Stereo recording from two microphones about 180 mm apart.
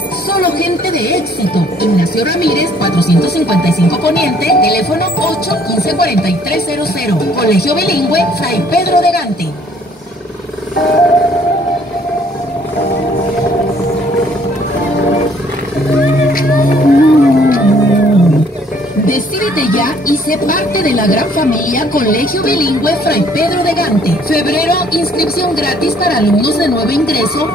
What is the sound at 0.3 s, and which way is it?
Speech, 60° left (ahead or behind).